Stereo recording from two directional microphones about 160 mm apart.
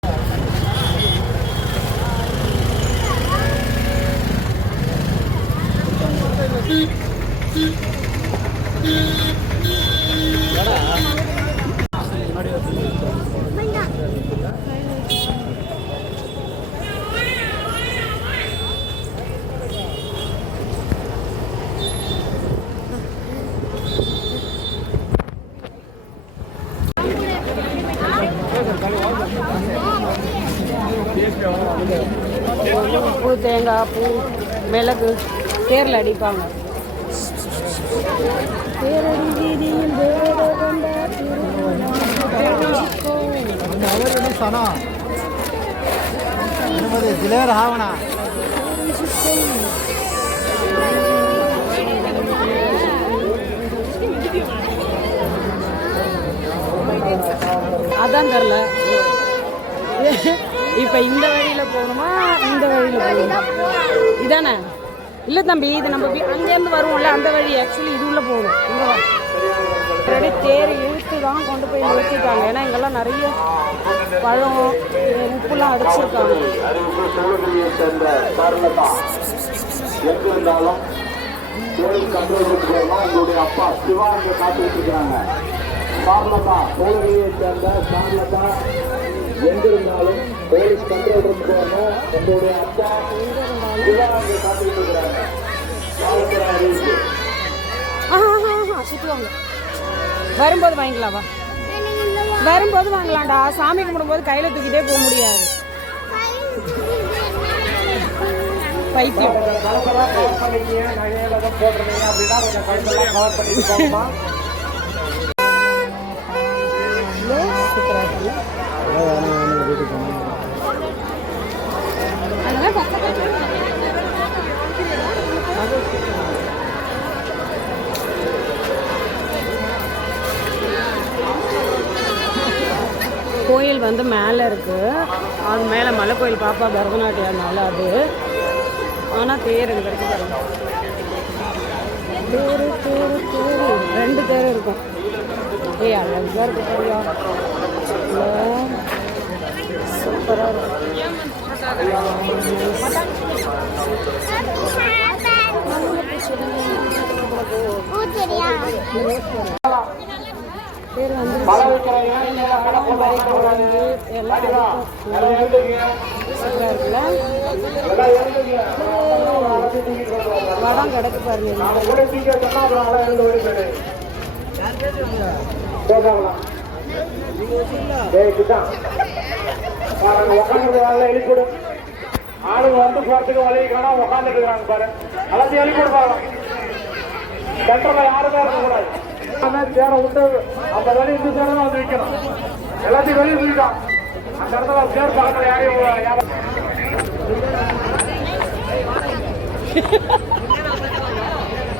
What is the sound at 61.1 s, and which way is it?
Speech, 20° right (ahead or behind).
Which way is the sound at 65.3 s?
25° left (ahead or behind).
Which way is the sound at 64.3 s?
30° right (ahead or behind).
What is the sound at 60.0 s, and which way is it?
Speech, 30° right (ahead or behind).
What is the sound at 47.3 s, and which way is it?
Speech, 10° left (ahead or behind).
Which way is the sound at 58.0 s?
20° right (ahead or behind).